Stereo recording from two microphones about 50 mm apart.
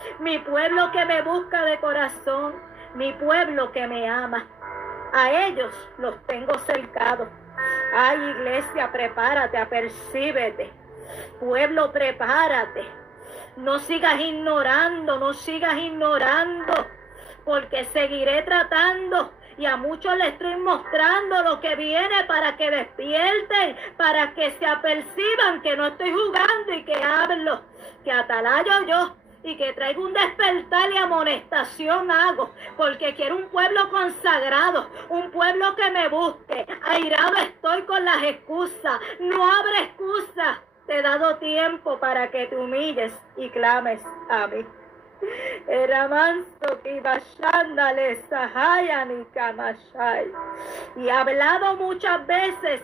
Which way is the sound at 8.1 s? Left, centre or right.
Centre.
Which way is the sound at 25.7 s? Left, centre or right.
Centre.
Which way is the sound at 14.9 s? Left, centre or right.
Centre.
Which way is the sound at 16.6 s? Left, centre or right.
Centre.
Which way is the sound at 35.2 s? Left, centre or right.
Centre.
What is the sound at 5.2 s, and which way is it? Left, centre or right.
A woman's voice, left.